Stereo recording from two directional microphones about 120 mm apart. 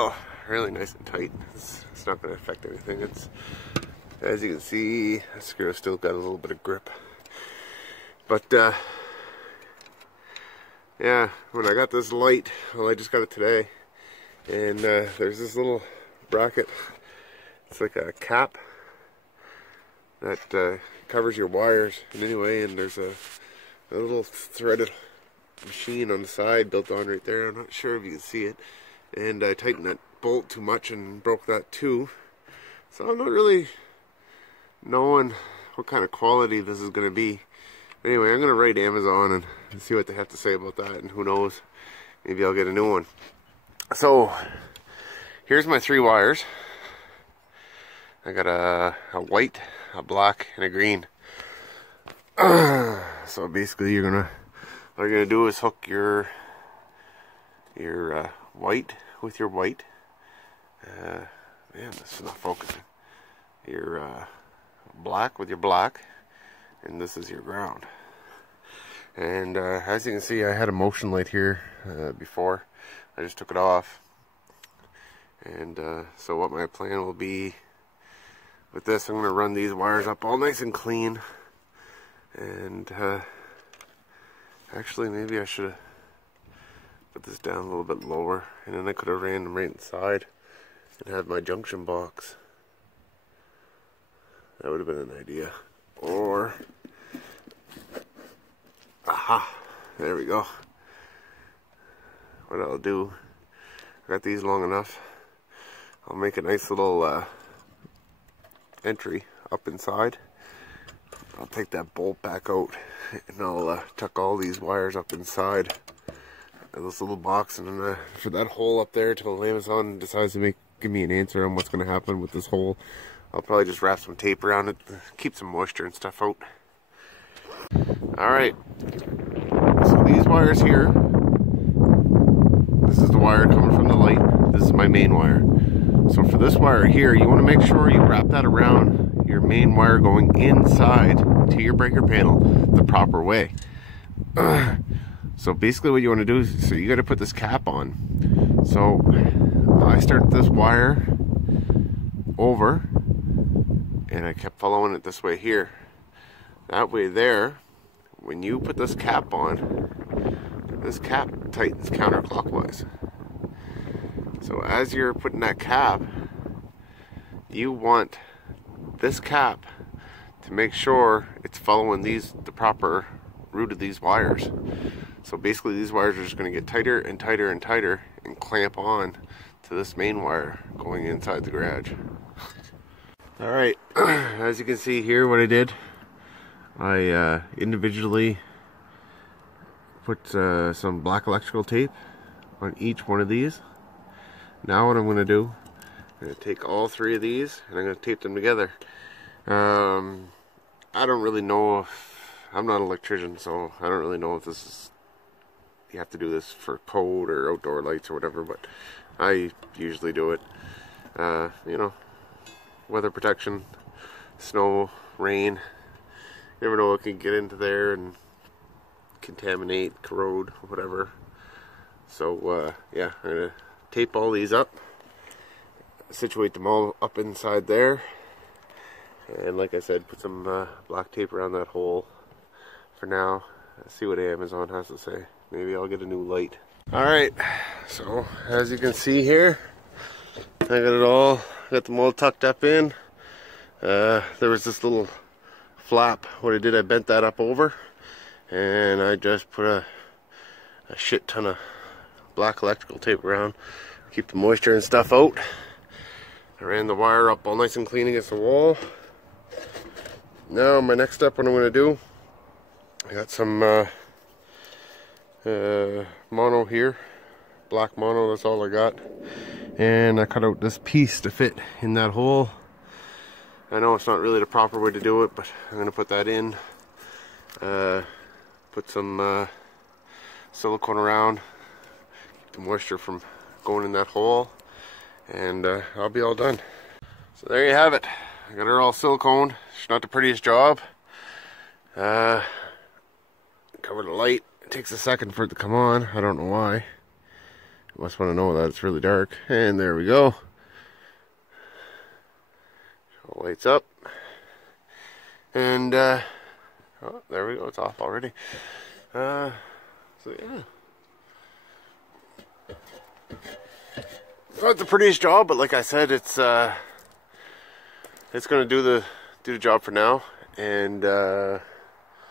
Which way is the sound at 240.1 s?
55° right (ahead or behind).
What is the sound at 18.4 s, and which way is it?
Speech, 20° right (ahead or behind).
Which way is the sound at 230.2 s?
20° left (ahead or behind).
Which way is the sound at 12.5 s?
60° left (ahead or behind).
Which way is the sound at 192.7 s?
5° left (ahead or behind).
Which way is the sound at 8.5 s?
30° left (ahead or behind).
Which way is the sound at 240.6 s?
20° right (ahead or behind).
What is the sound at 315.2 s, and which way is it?
Speech, 20° left (ahead or behind).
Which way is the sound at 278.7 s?
15° left (ahead or behind).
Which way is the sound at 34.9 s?
40° left (ahead or behind).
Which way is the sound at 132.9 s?
Centre (ahead or behind).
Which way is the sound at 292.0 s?
10° left (ahead or behind).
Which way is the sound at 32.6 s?
55° left (ahead or behind).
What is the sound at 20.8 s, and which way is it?
Speech, 40° left (ahead or behind).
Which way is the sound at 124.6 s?
Centre (ahead or behind).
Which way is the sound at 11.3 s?
30° left (ahead or behind).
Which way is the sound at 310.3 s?
55° left (ahead or behind).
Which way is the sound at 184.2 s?
Centre (ahead or behind).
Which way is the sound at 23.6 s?
90° left.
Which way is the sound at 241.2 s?
10° right (ahead or behind).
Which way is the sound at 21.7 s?
55° left (ahead or behind).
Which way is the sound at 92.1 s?
5° left (ahead or behind).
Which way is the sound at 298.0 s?
10° left (ahead or behind).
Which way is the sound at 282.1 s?
15° left (ahead or behind).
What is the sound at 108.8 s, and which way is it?
Speech, 10° left (ahead or behind).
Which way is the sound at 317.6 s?
Centre (ahead or behind).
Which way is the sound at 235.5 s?
5° left (ahead or behind).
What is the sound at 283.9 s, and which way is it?
Speech, 15° left (ahead or behind).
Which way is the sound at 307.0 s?
15° left (ahead or behind).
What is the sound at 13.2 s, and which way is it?
Speech, 40° left (ahead or behind).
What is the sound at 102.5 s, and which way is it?
Speech, 5° left (ahead or behind).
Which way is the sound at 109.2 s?
25° left (ahead or behind).